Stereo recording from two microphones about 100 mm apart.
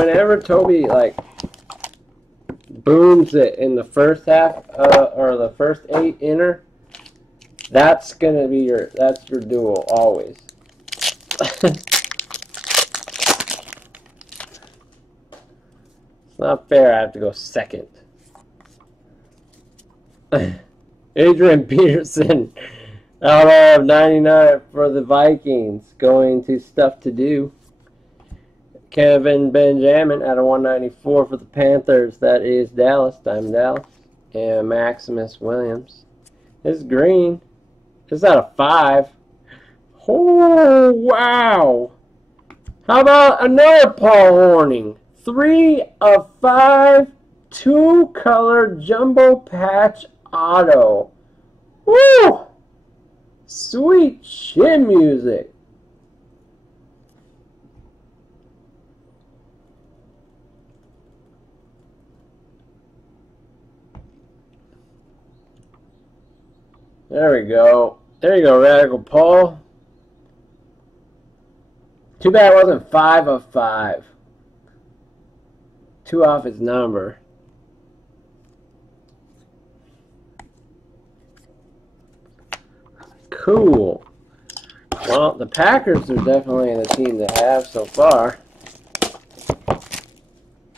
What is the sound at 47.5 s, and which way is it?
Speech, 15° left (ahead or behind).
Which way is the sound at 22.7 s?
Centre (ahead or behind).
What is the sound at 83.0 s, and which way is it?
Whispering, 5° right (ahead or behind).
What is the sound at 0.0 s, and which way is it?
Speech, 5° left (ahead or behind).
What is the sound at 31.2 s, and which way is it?
Speech, 15° right (ahead or behind).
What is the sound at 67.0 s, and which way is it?
Speech, 20° left (ahead or behind).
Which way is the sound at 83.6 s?
Centre (ahead or behind).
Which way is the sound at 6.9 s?
5° left (ahead or behind).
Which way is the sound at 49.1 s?
Centre (ahead or behind).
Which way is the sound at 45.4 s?
10° left (ahead or behind).